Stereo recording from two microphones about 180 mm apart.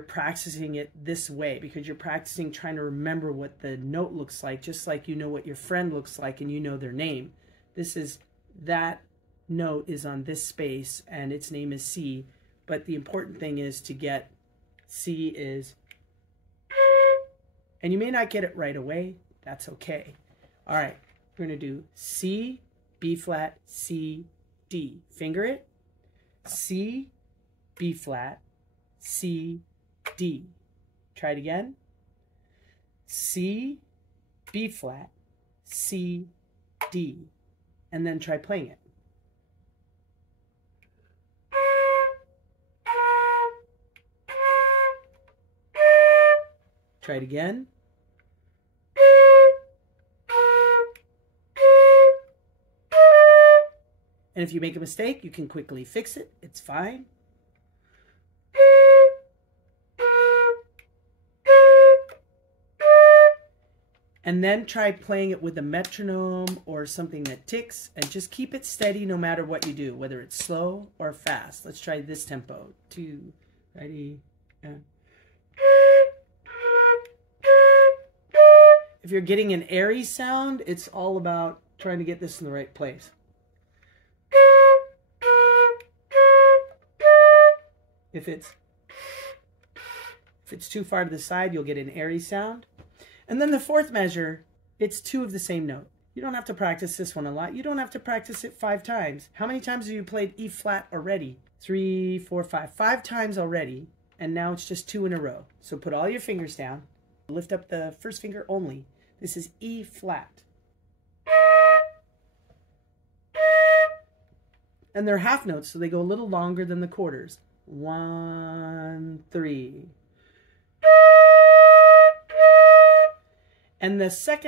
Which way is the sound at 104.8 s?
55° right (ahead or behind).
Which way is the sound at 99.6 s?
70° right (ahead or behind).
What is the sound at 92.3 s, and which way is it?
Speech, 70° right (ahead or behind).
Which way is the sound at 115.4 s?
60° right (ahead or behind).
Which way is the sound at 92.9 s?
50° right (ahead or behind).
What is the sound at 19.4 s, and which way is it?
Speech, 50° right (ahead or behind).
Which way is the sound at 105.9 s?
70° right (ahead or behind).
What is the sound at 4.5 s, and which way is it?
Speech, 75° right (ahead or behind).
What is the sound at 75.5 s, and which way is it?
Flute, 90° right.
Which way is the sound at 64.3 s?
75° right (ahead or behind).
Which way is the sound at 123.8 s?
45° right (ahead or behind).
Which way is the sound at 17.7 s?
70° right (ahead or behind).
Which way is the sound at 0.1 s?
75° right (ahead or behind).